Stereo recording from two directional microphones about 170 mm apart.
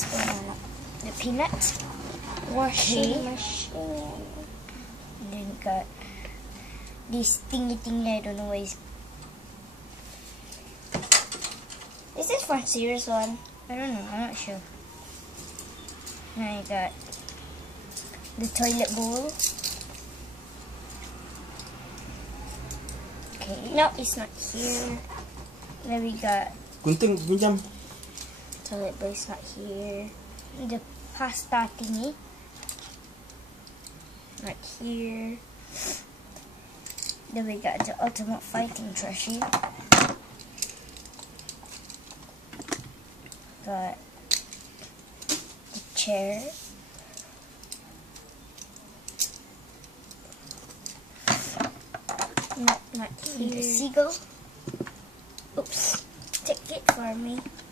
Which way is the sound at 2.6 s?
10° right (ahead or behind).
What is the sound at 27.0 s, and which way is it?
Speech, 45° right (ahead or behind).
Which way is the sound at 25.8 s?
15° left (ahead or behind).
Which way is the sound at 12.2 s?
10° right (ahead or behind).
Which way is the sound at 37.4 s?
10° left (ahead or behind).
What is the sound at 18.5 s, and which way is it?
Speech, 15° left (ahead or behind).